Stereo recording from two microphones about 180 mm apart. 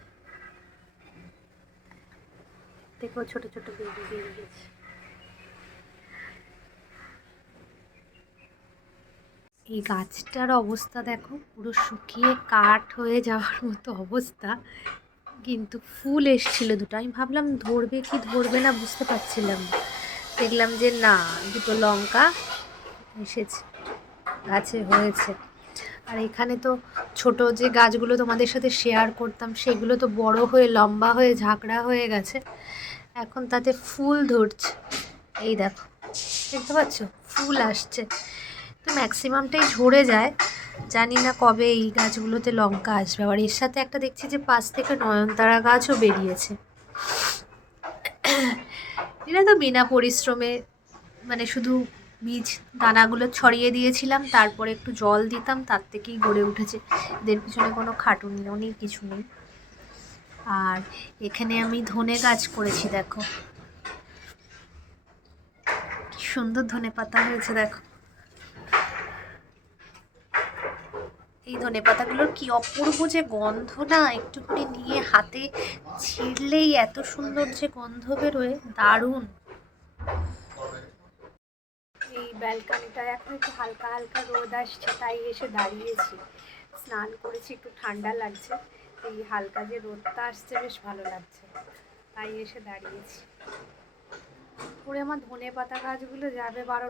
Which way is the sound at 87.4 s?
5° left (ahead or behind).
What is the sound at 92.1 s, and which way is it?
Speech, 5° left (ahead or behind).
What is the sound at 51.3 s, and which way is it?
A woman's voice, centre (ahead or behind).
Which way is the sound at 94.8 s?
Centre (ahead or behind).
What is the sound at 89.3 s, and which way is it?
Speech, 5° left (ahead or behind).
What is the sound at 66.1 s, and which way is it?
A woman's voice, 5° right (ahead or behind).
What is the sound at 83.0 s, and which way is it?
A woman's voice, centre (ahead or behind).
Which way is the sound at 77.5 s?
Centre (ahead or behind).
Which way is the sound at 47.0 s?
10° right (ahead or behind).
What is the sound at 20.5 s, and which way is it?
Speech, 15° left (ahead or behind).